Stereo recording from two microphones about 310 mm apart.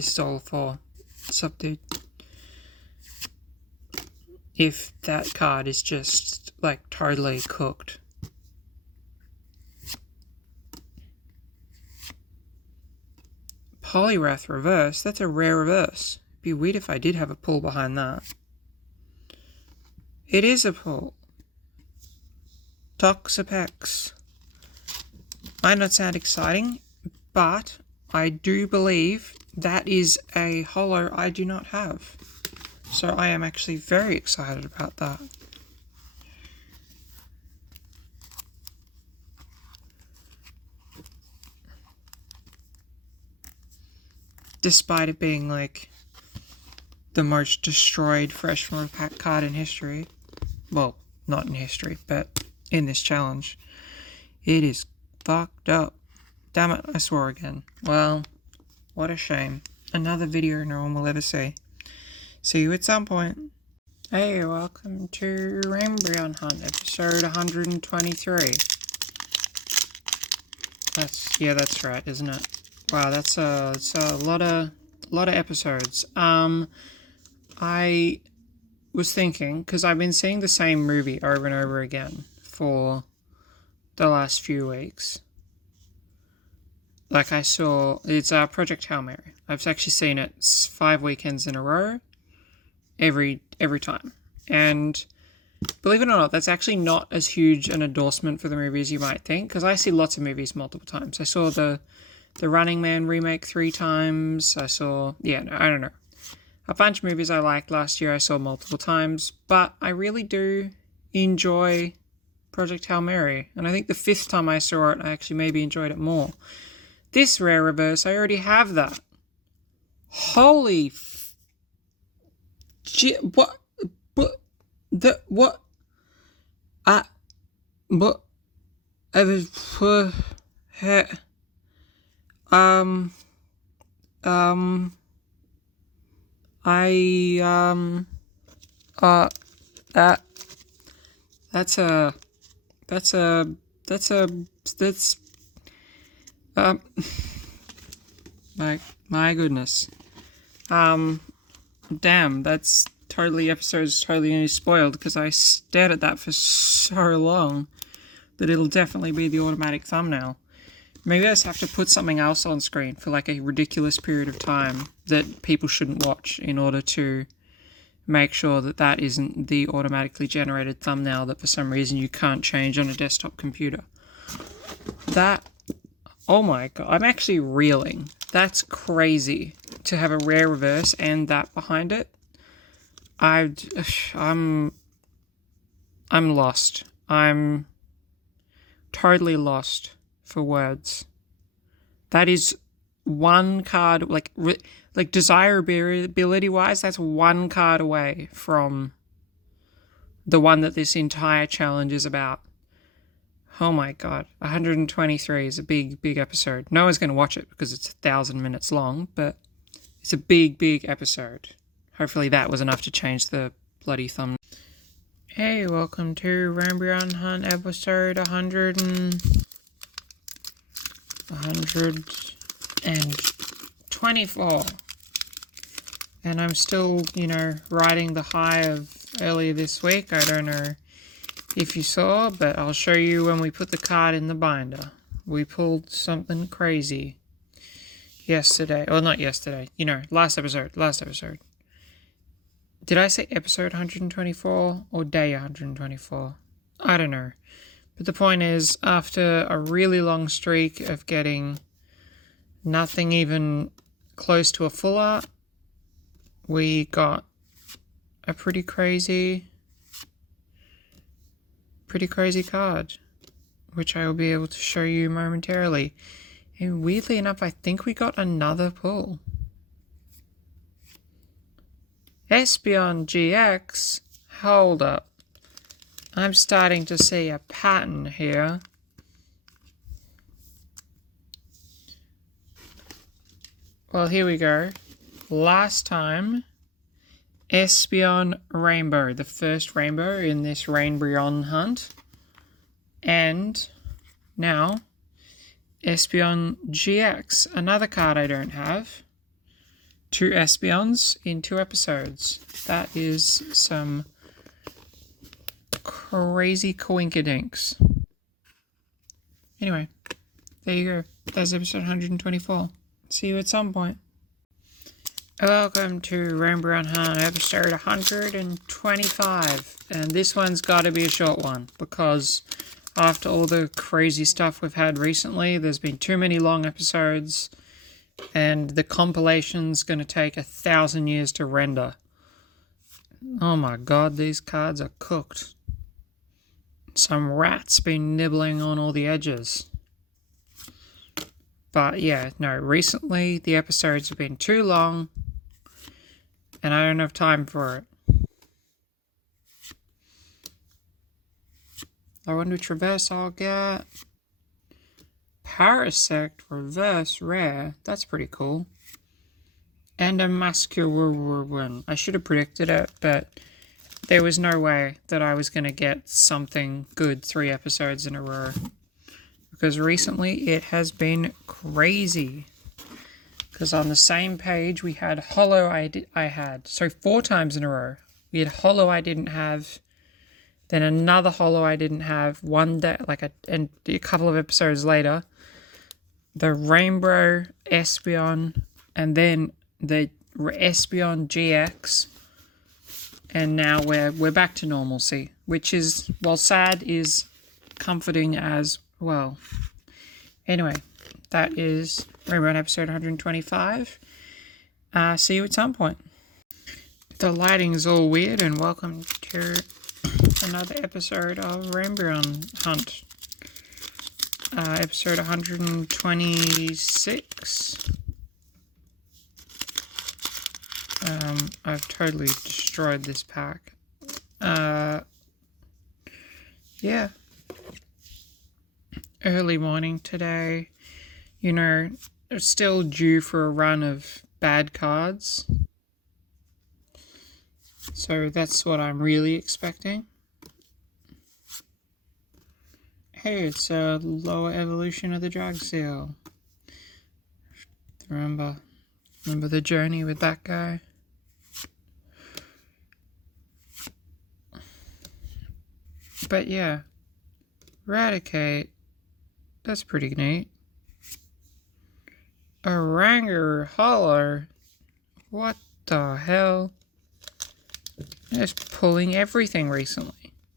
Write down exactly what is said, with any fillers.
install for this update. If that card is just like totally cooked. Poliwrath reverse, that's a rare reverse. It'd be weird if I did have a pull behind that. It is a pull. Toxapex. Might not sound exciting, but I do believe that is a holo I do not have. So I am actually very excited about that. Despite it being like the most destroyed fresh from a pack card in history. Well, not in history, but in this challenge. It is fucked up. Damn it, I swore again. Well, what a shame. Another video no one will ever see. See you at some point. Hey, welcome to Rainbow Hunt, episode one hundred twenty-three. That's, yeah, that's right, isn't it? Wow, that's a, it's a lot of, lot of episodes. Um, I was thinking, because I've been seeing the same movie over and over again for the last few weeks. Like I saw, it's uh, Project Hail Mary. I've actually seen it five weekends in a row, every every time. And believe it or not, that's actually not as huge an endorsement for the movie as you might think, because I see lots of movies multiple times. I saw the the Running Man remake three times. I saw, yeah, no, I don't know. A bunch of movies I liked last year I saw multiple times, but I really do enjoy Project Hail Mary. And I think the fifth time I saw it, I actually maybe enjoyed it more. This rare reverse, I already have that. Holy f... What? What? The... What? I... What? I was... Uh, um... Um... I... Um... Uh... That... That's a... That's a... That's a... That's... Um, like, my goodness. Um, damn, that's totally, episode's totally gonna be spoiled because I stared at that for so long that it'll definitely be the automatic thumbnail. Maybe I just have to put something else on screen for like a ridiculous period of time that people shouldn't watch in order to make sure that that isn't the automatically generated thumbnail that for some reason you can't change on a desktop computer. That... Oh my god, I'm actually reeling. That's crazy to have a rare reverse and that behind it. I, I'm, I'm lost. I'm totally lost for words. That is one card, like, like desirability wise, that's one card away from the one that this entire challenge is about. Oh my god, one hundred twenty-three is a big, big episode. No one's going to watch it because it's a thousand minutes long, but it's a big, big episode. Hopefully that was enough to change the bloody thumbnail. Hey, welcome to Rainbow Hunt episode one hundred and... one hundred twenty-four. And I'm still, you know, riding the high of earlier this week. I don't know if you saw, but I'll show you when we put the card in the binder. We pulled something crazy yesterday. Well, not yesterday. You know, last episode. Last episode. Did I say episode one hundred twenty-four or day one hundred twenty-four? I don't know. But the point is, after a really long streak of getting nothing even close to a full art, we got a pretty crazy, pretty crazy card, which I will be able to show you momentarily. And weirdly enough, I think we got another pull. Espeon G X, hold up. I'm starting to see a pattern here. Well, here we go. Last time, Espeon Rainbow, the first rainbow in this Rainbreon hunt. And now, Espeon G X, another card I don't have. Two Espeons in two episodes. That is some crazy coinkydinks. Anyway, there you go. That's episode one hundred twenty-four. See you at some point. Welcome to Rainbreon Hunt episode one hundred twenty-five. And this one's got to be a short one, because after all the crazy stuff we've had recently, there's been too many long episodes, and the compilation's going to take a thousand years to render. Oh my god, these cards are cooked. Some rat's been nibbling on all the edges. But yeah, no, recently the episodes have been too long, and I don't have time for it. I wonder which reverse I'll get. Parasect reverse rare. That's pretty cool. And a Masquerain. I should have predicted it, but there was no way that I was going to get something good three episodes in a row. Because recently it has been crazy. Because on the same page we had Holo I, di I had. So four times in a row. We had Holo I didn't have. Then another Holo I didn't have. One day, like a, and a couple of episodes later. The Rainbow Espeon. And then the Espeon G X. And now we're, we're back to normalcy. Which is, while sad, is comforting as well. Anyway, that is Rainbreon episode one hundred twenty-five. Uh, see you at some point. The lighting is all weird, and welcome to another episode of Rainbreon Hunt. Uh, episode one hundred twenty-six. Um, I've totally destroyed this pack. Uh, yeah. Early morning today. You know, still due for a run of bad cards. So that's what I'm really expecting. Hey, it's a lower evolution of the Dragsteel. Remember, remember the journey with that guy? But yeah, Raticate. That's pretty neat. Oranguru Holo. What the hell? Just pulling everything recently.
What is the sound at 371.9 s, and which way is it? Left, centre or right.
Speech, left.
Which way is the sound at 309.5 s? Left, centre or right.
Left.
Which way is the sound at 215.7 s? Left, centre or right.
Left.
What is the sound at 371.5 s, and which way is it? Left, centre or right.
Speech, left.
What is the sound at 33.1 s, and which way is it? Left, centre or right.
Speech, left.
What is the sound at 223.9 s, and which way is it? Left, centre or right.
Speech, left.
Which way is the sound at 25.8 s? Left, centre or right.
Left.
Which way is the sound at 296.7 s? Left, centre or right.
Left.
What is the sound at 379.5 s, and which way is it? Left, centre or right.
Speech, left.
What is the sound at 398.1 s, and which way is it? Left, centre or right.
Speech, left.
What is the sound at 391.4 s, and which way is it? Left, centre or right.
Speech, left.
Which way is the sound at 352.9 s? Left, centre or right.
Left.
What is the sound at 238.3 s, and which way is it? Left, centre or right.
Speech, left.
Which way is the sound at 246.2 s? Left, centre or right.
Left.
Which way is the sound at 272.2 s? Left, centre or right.
Left.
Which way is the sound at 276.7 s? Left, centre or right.
Left.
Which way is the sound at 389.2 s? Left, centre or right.
Left.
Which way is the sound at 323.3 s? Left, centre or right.
Left.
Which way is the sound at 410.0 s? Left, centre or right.
Left.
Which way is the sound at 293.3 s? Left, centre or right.
Left.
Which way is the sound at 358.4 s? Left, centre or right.
Left.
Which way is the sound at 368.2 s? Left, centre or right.
Left.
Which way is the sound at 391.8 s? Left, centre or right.
Left.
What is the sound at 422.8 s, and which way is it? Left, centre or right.
Speech, left.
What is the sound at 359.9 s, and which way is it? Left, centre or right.
Speech, left.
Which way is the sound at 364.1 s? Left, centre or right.
Left.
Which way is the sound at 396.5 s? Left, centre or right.
Left.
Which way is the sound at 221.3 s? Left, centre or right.
Left.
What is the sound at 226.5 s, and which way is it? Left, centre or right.
Speech, left.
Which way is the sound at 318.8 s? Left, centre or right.
Left.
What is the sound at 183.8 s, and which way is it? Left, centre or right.
Speech, left.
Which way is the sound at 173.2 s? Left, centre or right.
Left.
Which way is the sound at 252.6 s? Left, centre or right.
Left.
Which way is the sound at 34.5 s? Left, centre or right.
Left.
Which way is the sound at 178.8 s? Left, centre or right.
Left.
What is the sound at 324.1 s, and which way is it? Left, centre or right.
Speech, left.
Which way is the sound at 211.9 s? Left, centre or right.
Left.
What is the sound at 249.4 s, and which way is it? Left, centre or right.
Speech, left.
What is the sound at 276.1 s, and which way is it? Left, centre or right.
Speech, left.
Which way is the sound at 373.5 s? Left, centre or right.
Left.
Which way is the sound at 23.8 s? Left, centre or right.
Left.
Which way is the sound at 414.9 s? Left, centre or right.
Left.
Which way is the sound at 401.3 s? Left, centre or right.
Left.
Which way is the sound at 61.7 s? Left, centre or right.
Left.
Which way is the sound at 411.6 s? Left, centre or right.
Left.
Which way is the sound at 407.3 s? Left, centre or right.
Left.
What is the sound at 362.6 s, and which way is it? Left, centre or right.
Speech, left.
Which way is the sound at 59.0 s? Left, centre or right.
Left.